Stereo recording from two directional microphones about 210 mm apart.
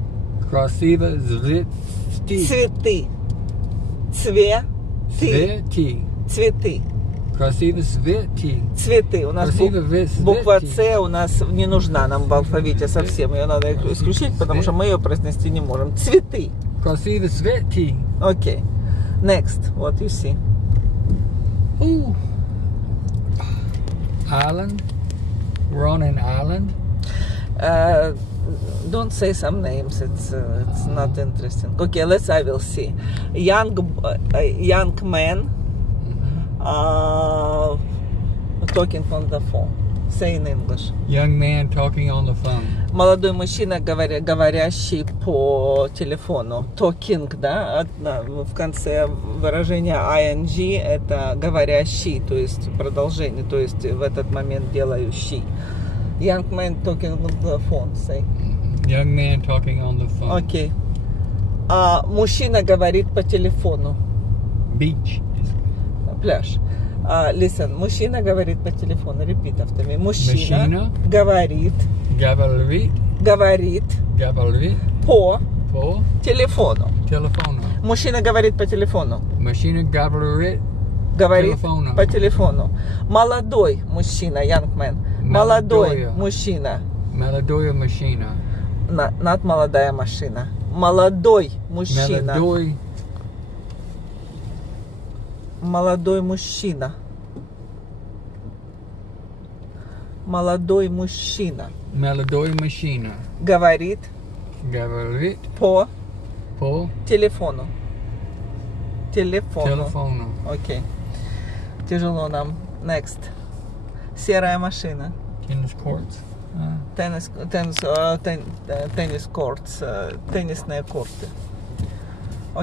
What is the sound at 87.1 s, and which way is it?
Speech, 30° right (ahead or behind).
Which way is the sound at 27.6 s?
5° right (ahead or behind).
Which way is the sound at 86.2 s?
5° left (ahead or behind).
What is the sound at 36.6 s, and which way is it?
Speech, 10° right (ahead or behind).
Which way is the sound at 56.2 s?
15° right (ahead or behind).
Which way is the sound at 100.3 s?
10° left (ahead or behind).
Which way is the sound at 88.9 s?
5° left (ahead or behind).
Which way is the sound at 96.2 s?
10° left (ahead or behind).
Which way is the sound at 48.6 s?
15° right (ahead or behind).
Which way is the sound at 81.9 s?
5° left (ahead or behind).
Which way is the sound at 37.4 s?
10° right (ahead or behind).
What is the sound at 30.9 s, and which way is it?
Speech, centre (ahead or behind).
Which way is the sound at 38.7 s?
15° right (ahead or behind).